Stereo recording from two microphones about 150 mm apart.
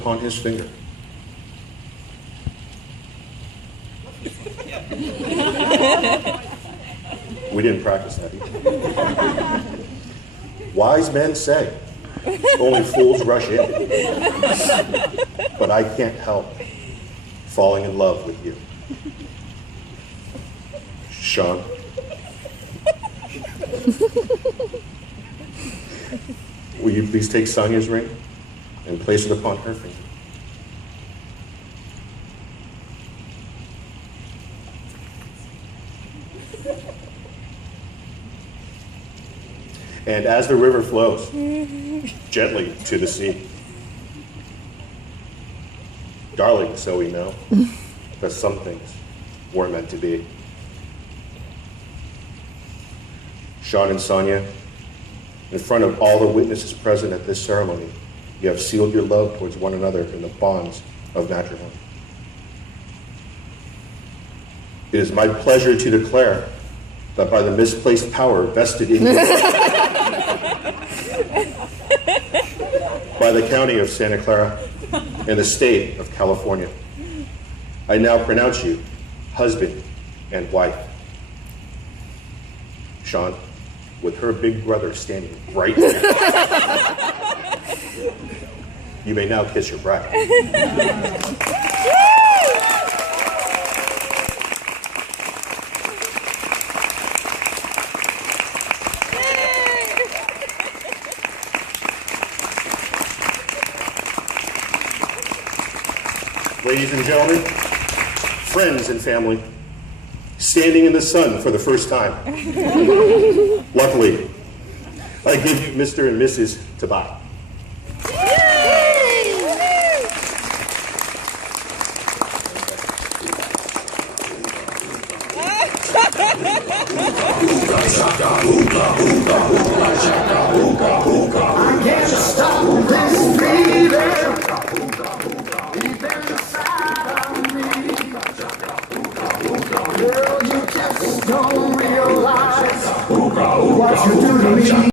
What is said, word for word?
on his finger. We didn't practice that either. Wise men say, only fools rush in. But I can't help falling in love with you. Sean. Will you please take Sonia's ring and place it upon her finger? And as the river flows gently to the sea, darling, so we know that some things were meant to be. Sean and Sonia, in front of all the witnesses present at this ceremony, you have sealed your love towards one another in the bonds of matrimony. It is my pleasure to declare that by the misplaced power vested in you by the County of Santa Clara and the State of California, I now pronounce you husband and wife. Sean, with her big brother standing right there, you may now kiss your bride. Ladies and gentlemen, friends and family, standing in the sun for the first time. Luckily, I give you Mister and Missus Tabai. I can't stop this feeling deep inside of me. Girl, you just don't realize what you do to me.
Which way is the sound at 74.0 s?
60° left (ahead or behind).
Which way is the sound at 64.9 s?
70° left (ahead or behind).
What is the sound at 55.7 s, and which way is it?
A man's voice, 70° left (ahead or behind).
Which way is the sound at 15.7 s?
65° left (ahead or behind).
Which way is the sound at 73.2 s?
75° left (ahead or behind).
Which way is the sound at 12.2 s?
35° right (ahead or behind).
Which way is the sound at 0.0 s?
65° left (ahead or behind).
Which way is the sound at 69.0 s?
20° right (ahead or behind).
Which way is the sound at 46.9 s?
50° left (ahead or behind).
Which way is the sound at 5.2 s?
35° right (ahead or behind).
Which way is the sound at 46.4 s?
65° left (ahead or behind).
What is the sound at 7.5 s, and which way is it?
A man's voice, 55° left (ahead or behind).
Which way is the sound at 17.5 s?
70° left (ahead or behind).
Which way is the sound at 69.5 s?
35° right (ahead or behind).